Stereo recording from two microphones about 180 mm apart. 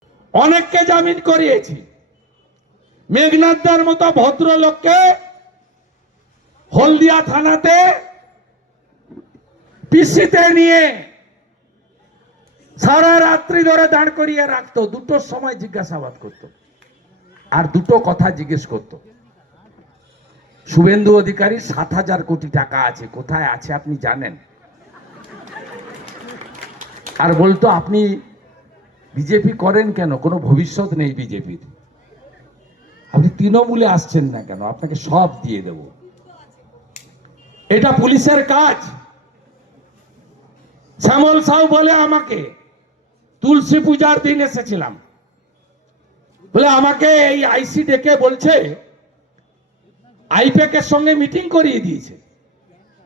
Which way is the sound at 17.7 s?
45° right (ahead or behind).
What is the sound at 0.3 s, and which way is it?
A man's voice, 40° right (ahead or behind).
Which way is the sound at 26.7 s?
50° right (ahead or behind).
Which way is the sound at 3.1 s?
40° right (ahead or behind).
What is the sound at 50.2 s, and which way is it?
A man's voice, 40° right (ahead or behind).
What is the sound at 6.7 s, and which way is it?
A man's voice, 40° right (ahead or behind).